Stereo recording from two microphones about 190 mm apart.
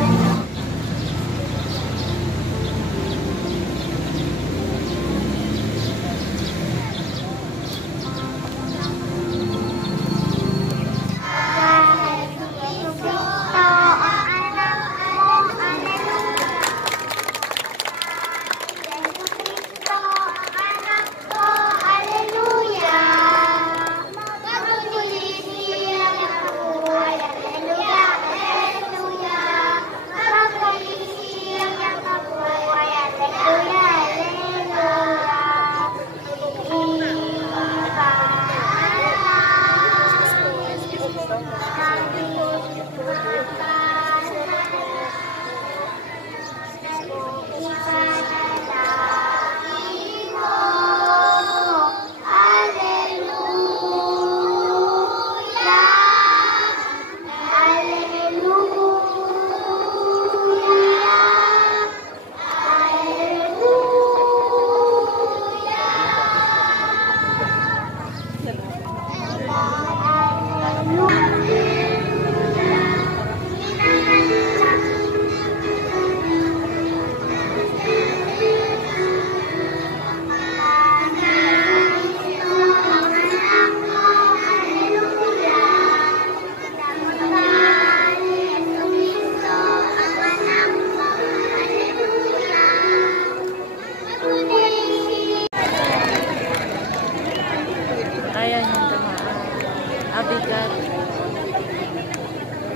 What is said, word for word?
Ayan yung tamaan. Abigat.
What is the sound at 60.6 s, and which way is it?
Crowd, 25° right (ahead or behind).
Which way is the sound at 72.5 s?
60° right (ahead or behind).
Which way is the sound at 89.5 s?
60° right (ahead or behind).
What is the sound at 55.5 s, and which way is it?
Child singing, 25° right (ahead or behind).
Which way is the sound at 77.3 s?
60° right (ahead or behind).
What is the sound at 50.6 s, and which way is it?
Music, 20° right (ahead or behind).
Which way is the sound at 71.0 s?
55° right (ahead or behind).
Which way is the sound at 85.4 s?
60° right (ahead or behind).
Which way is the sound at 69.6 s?
20° right (ahead or behind).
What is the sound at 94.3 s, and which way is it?
Music, 55° right (ahead or behind).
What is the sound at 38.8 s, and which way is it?
Child singing, 15° right (ahead or behind).